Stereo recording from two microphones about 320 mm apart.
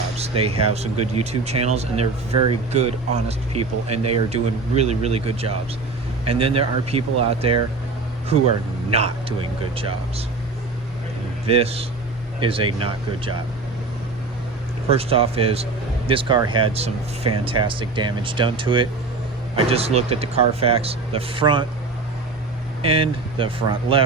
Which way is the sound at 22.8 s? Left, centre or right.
Centre.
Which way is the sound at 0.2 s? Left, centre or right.
Centre.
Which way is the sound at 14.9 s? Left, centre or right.
Centre.